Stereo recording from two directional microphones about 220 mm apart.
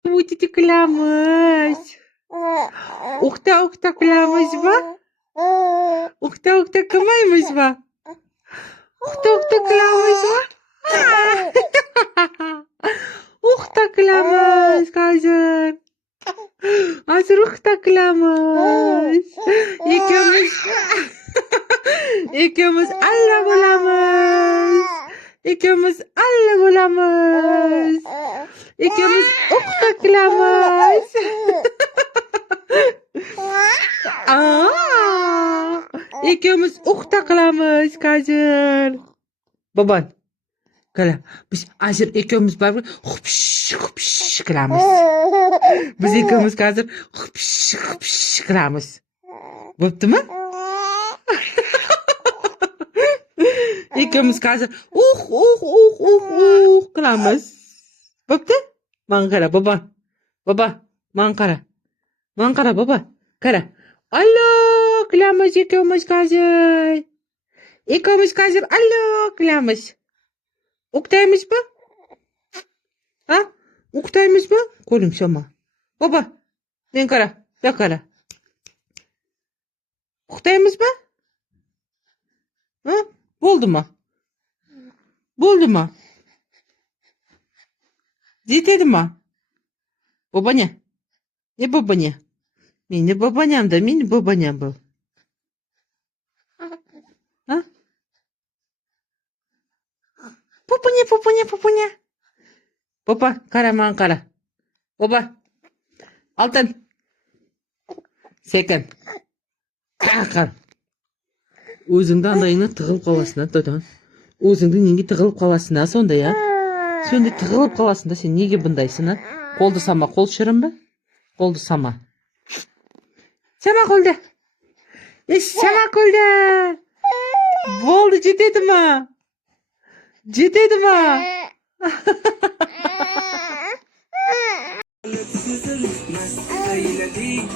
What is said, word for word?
Будете кылабыз. Укта-укта кылабызбы? Укта-укта кылмайбызбы? Укта-укта кылабызбы? Укта кылабыз азыр. Азыр укта кылабыз. Экөөбүз Экөөбүз алла боламыз. Экөөбүз алла боламыз. Экөөбүз укта кылабыз. Aa, Экөөбүз укта кылабыз азыр. Бабан. Кала, biz azır ekөөбүз barбы? Хупш, хупш кылабыз. Biz ekөөбүз азыр хупш, хупш кылабыз. Болуптуму? Ekөөбүз азыр ух, ух, ух, ух, ух кылабыз. Болупту? Мага кара, баба. Баба, мага кара. Мага кара, баба. Кара. Алло, кылабыз экөөбүз азыр. Экөөбүз азыр алло кылабыз. Уктаймызбы? А? Уктаймызбы? Колуң сома. Баба, мен кара, да кара. Уктаймызбы? А? Болду ма? Болду ма? Жетеди ма? Бабаня? Не бабаня? Мени бабаням да, мени бабаням был. А? Пупуня, пупуня, пупуня. Папа, кара, маған кара. Папа, алтын. Секен. Қақыр. Өзіңді андайына тығылып қаласына, тойтан. Өзіңді неге тығылып қаласына, сонда, я? Сонда тығылып қаласында, сен неге бұндайсына? Қолды сама, қол шырым ба? Қолды сама. Сама қолды. Еш, сама қолды. Болды, жетеді ма? Жетеді ма?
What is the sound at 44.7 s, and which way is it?
Speech, 15° right (ahead or behind).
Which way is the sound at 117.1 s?
35° left (ahead or behind).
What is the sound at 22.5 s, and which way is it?
Speech, 45° left (ahead or behind).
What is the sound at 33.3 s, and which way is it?
Babbling, 15° left (ahead or behind).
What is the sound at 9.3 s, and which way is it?
A child's voice, 20° left (ahead or behind).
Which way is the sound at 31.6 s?
40° left (ahead or behind).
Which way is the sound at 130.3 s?
35° left (ahead or behind).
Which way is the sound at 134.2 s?
10° left (ahead or behind).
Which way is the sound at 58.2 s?
30° left (ahead or behind).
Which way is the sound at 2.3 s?
15° left (ahead or behind).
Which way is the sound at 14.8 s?
35° left (ahead or behind).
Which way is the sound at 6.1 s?
40° left (ahead or behind).